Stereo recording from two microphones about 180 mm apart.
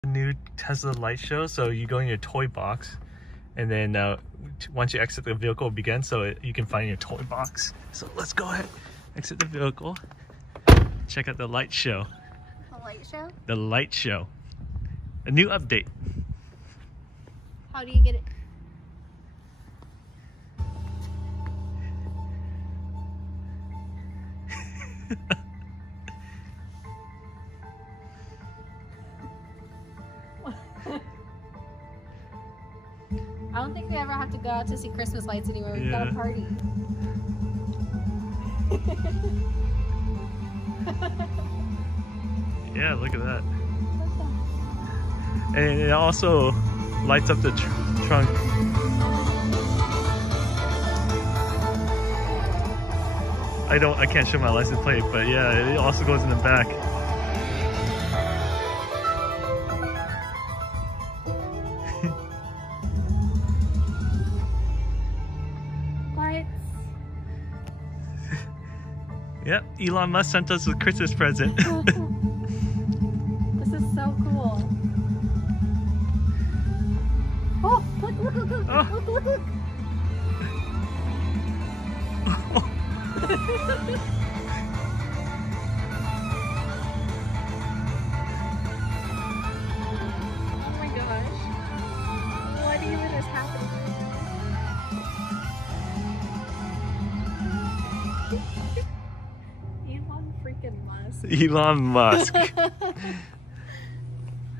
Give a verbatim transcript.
New Tesla light show. So you go in your toy box, and then uh, once you exit the vehicle begins, so it, you can find your toy box. So let's go ahead, exit the vehicle, check out the light show. The light show? The light show. A new update. How do you get it? I don't think we ever have to go out to see Christmas lights anymore. We've yeah. got a party. Yeah, look at that. And it also lights up the tr trunk. I don't, I can't show my license plate, but yeah, it also goes in the back. Yep, Elon Musk sent us a Christmas present. This is so cool. Oh, look, look, look, look, oh. look, look, look. Oh my gosh. What even is happening? Elon freaking Musk. Elon Musk.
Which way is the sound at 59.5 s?
15° right (ahead or behind).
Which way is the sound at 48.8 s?
20° left (ahead or behind).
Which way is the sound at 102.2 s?
30° left (ahead or behind).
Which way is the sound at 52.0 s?
15° left (ahead or behind).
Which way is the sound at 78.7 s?
15° left (ahead or behind).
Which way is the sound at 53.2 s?
10° left (ahead or behind).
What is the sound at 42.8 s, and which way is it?
Speech, 10° left (ahead or behind).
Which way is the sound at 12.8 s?
20° left (ahead or behind).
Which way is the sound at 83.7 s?
Centre (ahead or behind).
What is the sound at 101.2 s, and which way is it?
Speech, 10° left (ahead or behind).